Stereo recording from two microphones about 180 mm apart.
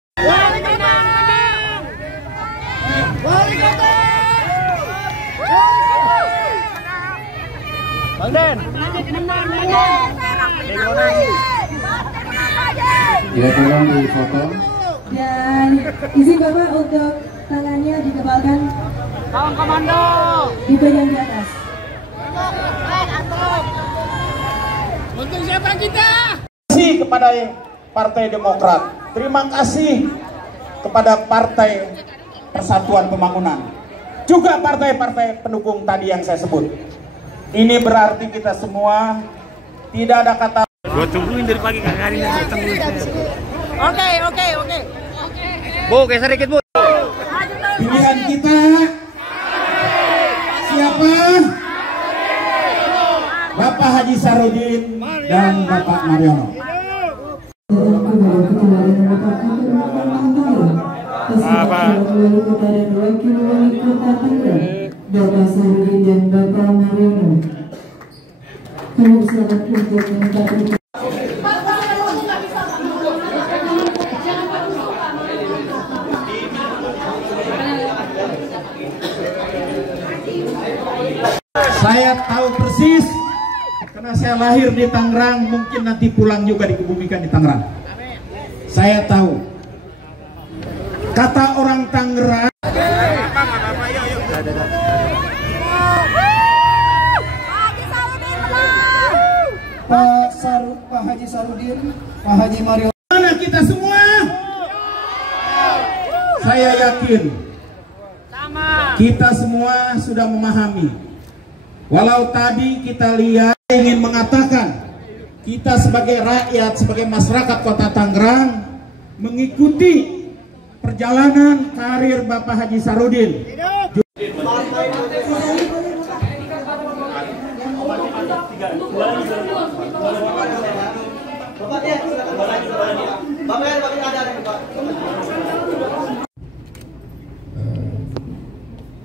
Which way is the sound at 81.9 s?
35° right (ahead or behind).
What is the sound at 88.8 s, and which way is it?
A man's voice, 30° left (ahead or behind).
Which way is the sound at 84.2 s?
15° right (ahead or behind).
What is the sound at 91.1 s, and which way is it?
A woman's voice, 15° left (ahead or behind).